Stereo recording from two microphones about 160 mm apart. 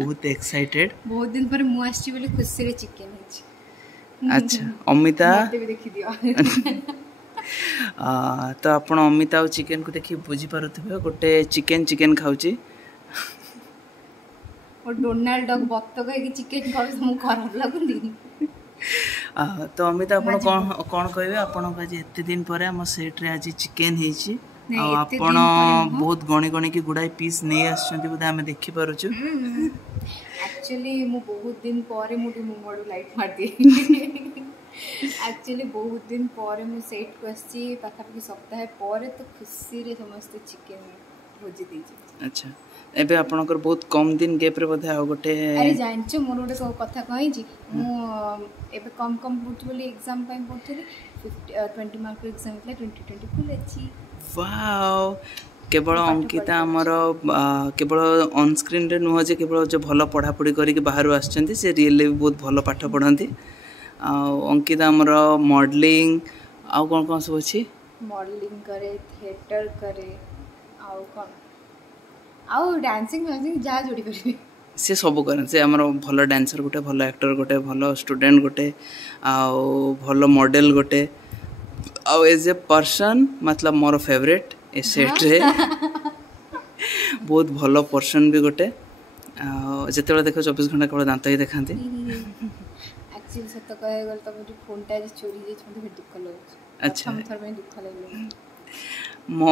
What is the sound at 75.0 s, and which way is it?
A man's voice, 35° right (ahead or behind).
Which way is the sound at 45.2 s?
40° right (ahead or behind).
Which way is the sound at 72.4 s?
5° right (ahead or behind).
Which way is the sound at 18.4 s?
15° right (ahead or behind).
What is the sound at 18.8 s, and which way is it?
Speech, 15° right (ahead or behind).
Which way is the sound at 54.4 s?
35° right (ahead or behind).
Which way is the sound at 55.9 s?
25° right (ahead or behind).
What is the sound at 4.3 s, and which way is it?
Speech, 20° right (ahead or behind).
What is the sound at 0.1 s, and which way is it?
Speech, 20° right (ahead or behind).